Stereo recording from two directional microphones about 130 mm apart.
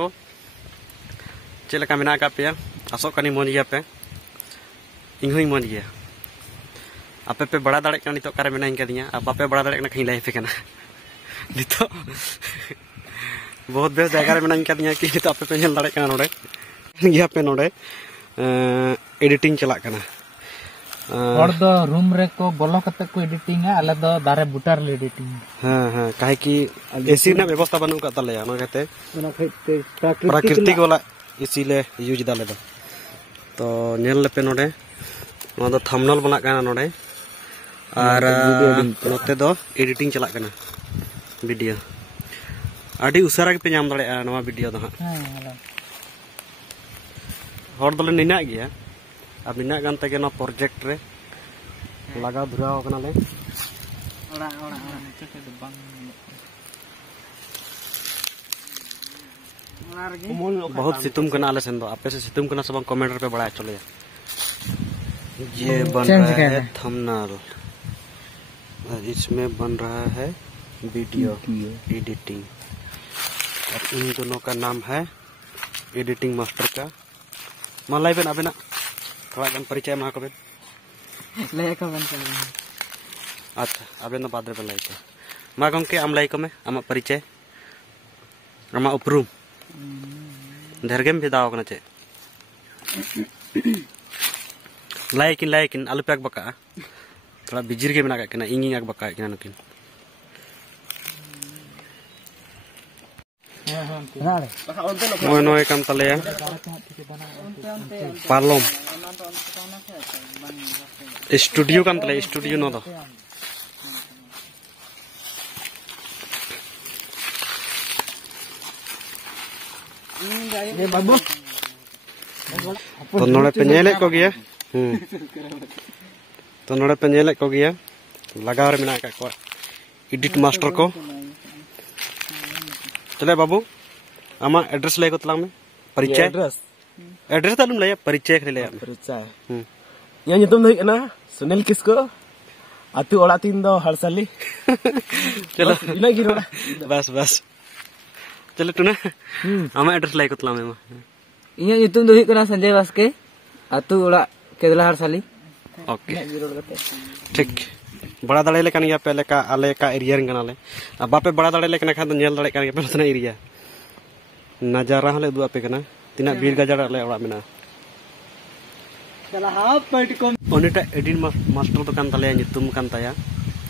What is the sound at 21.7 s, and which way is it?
Speech, 20° right (ahead or behind).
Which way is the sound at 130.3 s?
5° left (ahead or behind).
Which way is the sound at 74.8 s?
5° right (ahead or behind).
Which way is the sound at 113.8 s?
20° right (ahead or behind).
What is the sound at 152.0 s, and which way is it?
Speech, 40° left (ahead or behind).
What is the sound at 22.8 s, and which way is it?
Speech, 35° right (ahead or behind).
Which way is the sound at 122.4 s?
10° left (ahead or behind).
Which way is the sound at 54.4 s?
Centre (ahead or behind).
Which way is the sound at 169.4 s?
55° right (ahead or behind).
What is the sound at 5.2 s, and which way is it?
Speech, centre (ahead or behind).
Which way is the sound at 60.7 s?
20° right (ahead or behind).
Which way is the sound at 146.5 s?
10° left (ahead or behind).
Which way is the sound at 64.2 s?
30° right (ahead or behind).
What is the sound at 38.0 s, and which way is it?
Mantra, 10° left (ahead or behind).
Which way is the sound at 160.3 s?
10° right (ahead or behind).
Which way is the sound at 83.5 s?
Centre (ahead or behind).